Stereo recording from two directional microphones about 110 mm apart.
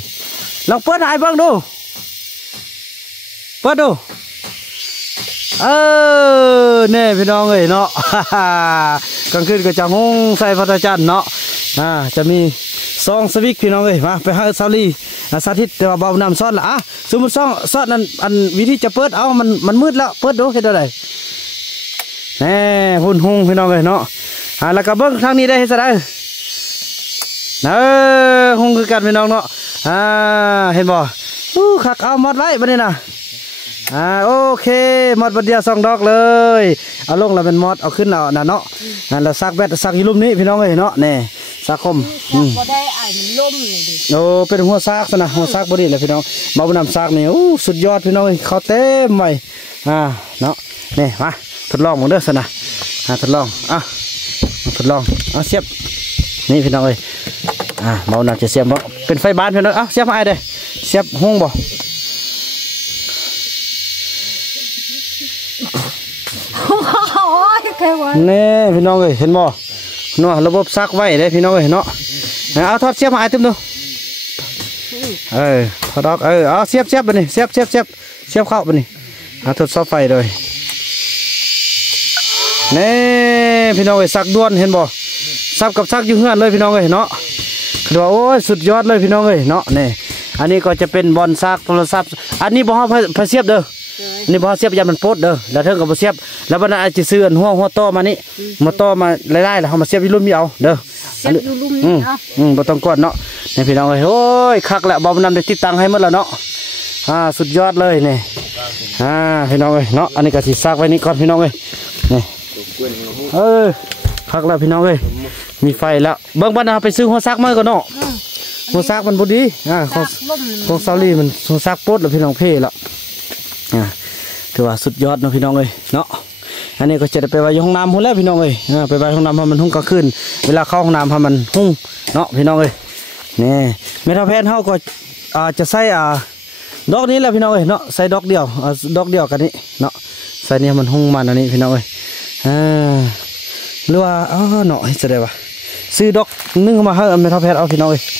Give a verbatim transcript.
ลองเปิดให้เบิ่งดูเปิดดูเออเน่พี่น้องเอ้ยเนาะกลางคืนก็จะห้องใส่พระจันทร์เนาะอ่าจะมีซองสวิกพี่น้องเอ้ยมาไปหาซาลีสาธิตแต่ว่าเบาน้ำซอสละอ่ะสมมติซองซอสนั้นอันวิธีจะเปิดเอามันมันมืดแล้วเปิดดูเห็นอะไรแน่หุ่นหงพี่น้องเอ้ยเนาะอ่าแล้วก็เบิ้งทางนี้ได้เห็นอะไรเออหงคือกันพี่น้องเนาะอ่าเห็นบ่อู้ขักเอามัดไว้บัดนี้นะอ่าโอเคมอดบัดเดียวสองดอกเลยเอาลงแล้วเป็นมอดเอาขึ้นแล้วนะเนาะนั่นแล้วซักแบตซักยีลุ่มนี้พี่น้องเอ้ยเนาะเนี่ยซักคมก็ได้อ่านล่มเลยดิโอ้เป็นหัวซักนะหัวซักบดีเลยพี่น้องเบาหนำซักนี่โอ้สุดยอดพี่น้องเขาเต็มไปอ่าเนาะเนี่ยมาทดลองหมดเด้อสนะอ่าทดลองอ่ะทดลองอ่ะเสียบนี่พี่น้องเอ้ยอ่าเบาหนำจะเสียบบ่เป็นไฟบ้านพี่น้องอ่ะเสียบอะไรเด้เสียบห้องบ่นี่พี่น้องเอ้ยเห็นบ่เนาะระบบซักไว้ได้พี่น้องเอ้ยเนาะเอาทอดเสียบมาไอ้ตึ้มดูเออทอดดอกเออเอาเสียบเสียบไปนี่เสียบเสียบเสียบเสียบเข้าไปนี่เอาทดสอบไฟเลยนี่พี่น้องเอ้ยซักด้วนเห็นบ่ซักกับซักอยู่เฮือนเลยพี่น้องเอ้ยเนาะดูโอ้ยสุดยอดเลยพี่น้องเอ้ยเนาะนี่อันนี้ก็จะเป็นบอลซักโทรศัพท์อันนี้บ่ห้องพาเสียบเด้อนี่พอเสียบยามันโพดเด้อแล้วเท่ากับพอเสียบแล้วบรรดาอาจจะซื้อหัวหัวต่อมานี่มาต่อมาไล่ๆแล้วเขามาเสียบยุ่มมีเอาเด้อเสียบยุ่มนี่เอาอืมบ่ต้องกดเนาะนี่พี่น้องเอ้ยโอ้ยคักแหละบ่นำได้ติดตั้งให้หมดแล้วเนาะอ่าสุดยอดเลยนี่อ่าพี่น้องเอ้ยเนาะอันนี้ก็สิซักไว้นี่ก่อนพี่น้องเอ้ยนี่เออคักแล้วพี่น้องเอ้ยมีไฟแล้วเบิ่งบรรดาไปซื้อหัวซักมาก่อนเนาะหัวซักมันบ่ดีอ่าของของซาลีมันหัวซักโพดแล้วพี่น้องเพ่แล้วอ่าถือว่าสุดยอดนะพี่น้องเลยเนาะอันนี้ก็จะไปไว้ห้องน้ำหุ่นแล้วพี่น้องเลยไปไว้ห้องน้ำพอมันหุ่งก็ขึ้นเวลาเข้าห้องน้ำพอมันหุ่งเนาะพี่น้องเลยนี่เมทัลแพนเขาก็อาจจะใส่อ่าดอกนี้แหละพี่น้องเลยเนาะใส่ดอกเดียวดอกเดียวกันนี้เนาะใส่เนี่ยมันหุ่งมันอันนี้พี่น้องเลยอ่าหรือว่าอ๋อเนาะจะได้ปะซื้อดอกนึ่งมาให้เมทัลแพนเอาพี่น้องเลย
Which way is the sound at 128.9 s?
65° left (ahead or behind).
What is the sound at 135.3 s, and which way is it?
Speech, 40° left (ahead or behind).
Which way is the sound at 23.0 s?
20° left (ahead or behind).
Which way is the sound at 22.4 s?
30° left (ahead or behind).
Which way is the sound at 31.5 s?
60° left (ahead or behind).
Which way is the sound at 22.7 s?
45° left (ahead or behind).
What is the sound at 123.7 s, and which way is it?
Speech, 25° left (ahead or behind).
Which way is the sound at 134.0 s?
70° left (ahead or behind).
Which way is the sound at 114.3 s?
35° right (ahead or behind).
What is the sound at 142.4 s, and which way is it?
Speech, 45° left (ahead or behind).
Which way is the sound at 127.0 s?
40° left (ahead or behind).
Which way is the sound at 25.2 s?
5° left (ahead or behind).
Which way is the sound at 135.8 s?
25° left (ahead or behind).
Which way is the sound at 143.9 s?
70° left (ahead or behind).